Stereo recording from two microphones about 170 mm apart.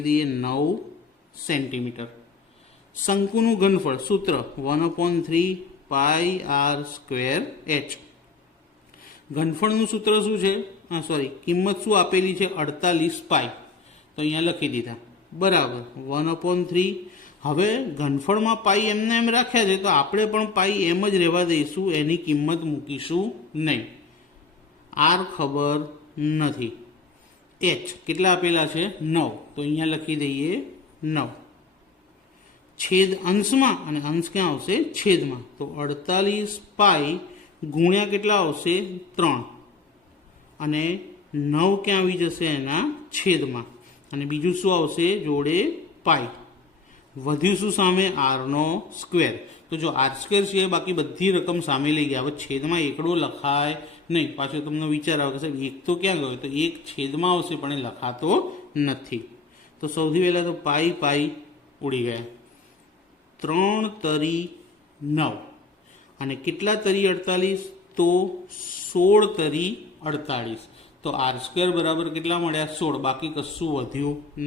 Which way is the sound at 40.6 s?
50° left (ahead or behind).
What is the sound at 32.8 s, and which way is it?
Speech, 50° left (ahead or behind).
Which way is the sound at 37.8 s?
45° left (ahead or behind).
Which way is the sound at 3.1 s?
65° left (ahead or behind).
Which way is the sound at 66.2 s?
45° left (ahead or behind).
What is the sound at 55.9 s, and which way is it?
A man's voice, 40° left (ahead or behind).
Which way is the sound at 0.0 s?
60° left (ahead or behind).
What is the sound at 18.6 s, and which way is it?
Speech, 45° left (ahead or behind).